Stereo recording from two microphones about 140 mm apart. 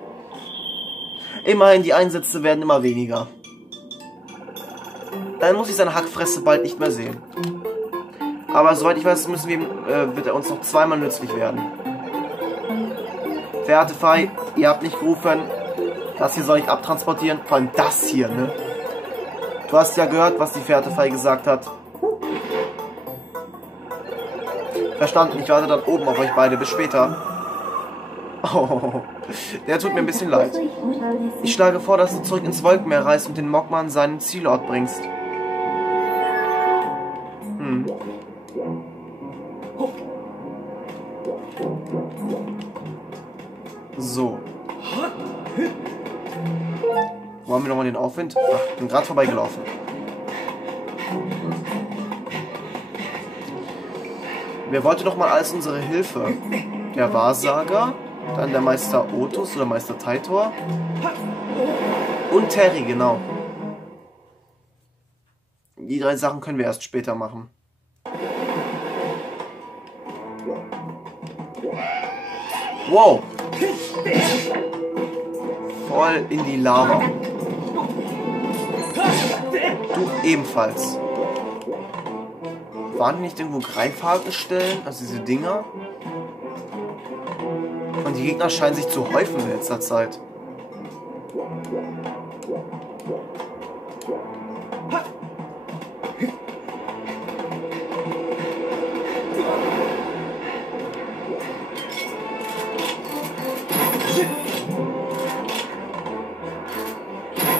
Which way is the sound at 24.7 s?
15° right (ahead or behind).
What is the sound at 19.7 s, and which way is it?
Speech, 15° right (ahead or behind).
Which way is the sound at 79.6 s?
Centre (ahead or behind).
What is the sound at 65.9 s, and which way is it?
Speech, centre (ahead or behind).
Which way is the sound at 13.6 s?
10° right (ahead or behind).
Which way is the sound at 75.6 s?
5° right (ahead or behind).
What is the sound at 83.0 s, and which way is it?
Speech, 5° right (ahead or behind).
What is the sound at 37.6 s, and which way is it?
Music, 5° right (ahead or behind).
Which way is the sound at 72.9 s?
Centre (ahead or behind).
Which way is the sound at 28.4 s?
5° right (ahead or behind).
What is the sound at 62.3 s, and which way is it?
Speech, centre (ahead or behind).